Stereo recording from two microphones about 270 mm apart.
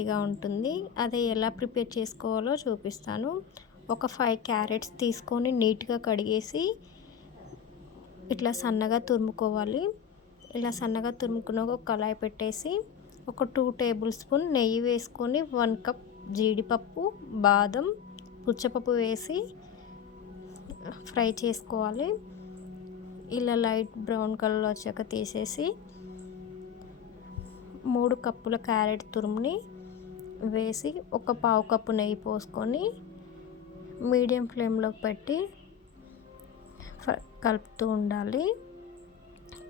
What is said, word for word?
గా ఉంటుంది. అదే ఎలా ప్రిపేర్ చేసుకోవాలో చూపిస్తాను. ఒక ఫైవ్ క్యారెట్స్ తీసుకొని నీట్గా కడిగేసి ఇట్లా సన్నగా తురుముకోవాలి. ఇలా సన్నగా తురుముకున్న ఒక కళాయి పెట్టేసి ఒక టూ టేబుల్ స్పూన్ నెయ్యి వేసుకొని వన్ కప్ జీడిపప్పు, బాదం, పుచ్చపప్పు వేసి ఫ్రై చేసుకోవాలి. ఇలా లైట్ బ్రౌన్ కలర్ వచ్చాక తీసేసి మూడు కప్పుల క్యారెట్ తురుముని వేసి ఒక పావు కప్పు నెయ్యి పోసుకొని మీడియం ఫ్లేమ్లో పెట్టి కలుపుతూ ఉండాలి.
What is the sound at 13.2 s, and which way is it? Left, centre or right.
A woman's voice, left.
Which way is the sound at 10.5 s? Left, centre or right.
Centre.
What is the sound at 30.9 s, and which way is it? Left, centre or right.
Speech, left.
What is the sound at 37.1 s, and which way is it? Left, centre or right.
Speech, left.